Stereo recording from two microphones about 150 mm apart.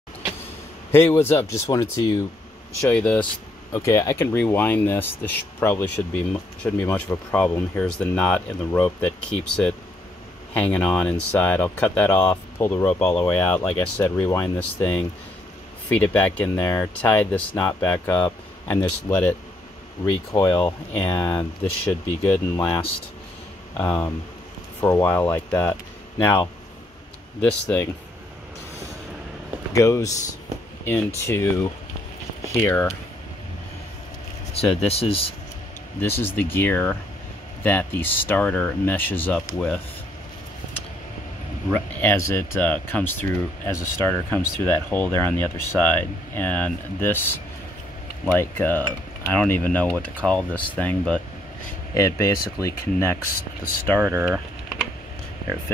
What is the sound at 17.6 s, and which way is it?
Speech, 25° left (ahead or behind).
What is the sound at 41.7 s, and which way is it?
Speech, 15° left (ahead or behind).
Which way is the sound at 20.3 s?
30° left (ahead or behind).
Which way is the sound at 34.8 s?
40° left (ahead or behind).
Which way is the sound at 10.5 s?
10° left (ahead or behind).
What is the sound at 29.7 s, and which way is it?
Speech, 20° left (ahead or behind).